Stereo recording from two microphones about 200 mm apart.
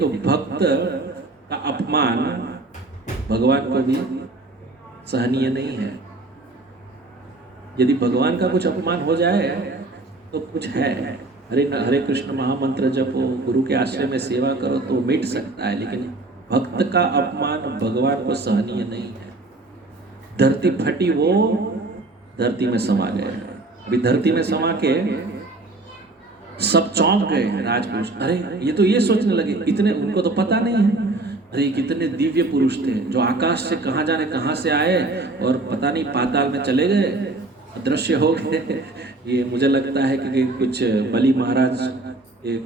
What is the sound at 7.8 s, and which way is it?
A man's voice, 55° right (ahead or behind).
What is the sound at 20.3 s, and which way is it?
A man's voice, 55° right (ahead or behind).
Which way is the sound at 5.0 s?
55° right (ahead or behind).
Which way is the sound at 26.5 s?
55° right (ahead or behind).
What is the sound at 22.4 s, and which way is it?
A man's voice, 55° right (ahead or behind).